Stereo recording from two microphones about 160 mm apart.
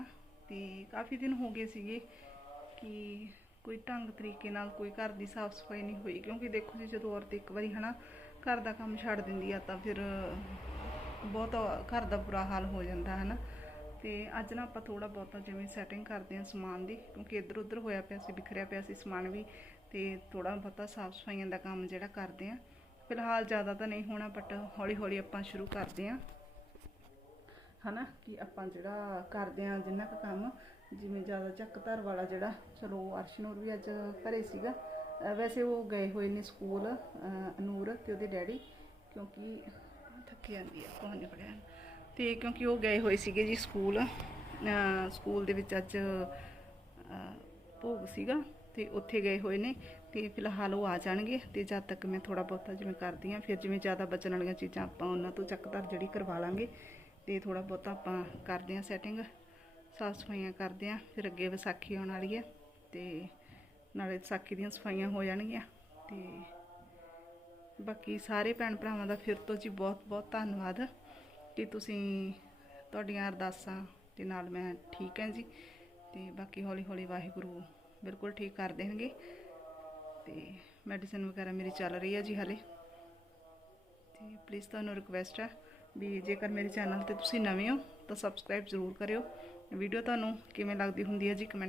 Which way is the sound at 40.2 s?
20° right (ahead or behind).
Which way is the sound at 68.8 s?
5° right (ahead or behind).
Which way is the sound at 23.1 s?
5° right (ahead or behind).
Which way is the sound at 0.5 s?
5° right (ahead or behind).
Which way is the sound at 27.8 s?
20° right (ahead or behind).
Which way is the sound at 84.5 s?
Centre (ahead or behind).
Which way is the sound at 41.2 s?
10° right (ahead or behind).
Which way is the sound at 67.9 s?
5° right (ahead or behind).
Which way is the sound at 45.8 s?
10° right (ahead or behind).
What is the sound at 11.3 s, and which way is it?
A woman's voice, centre (ahead or behind).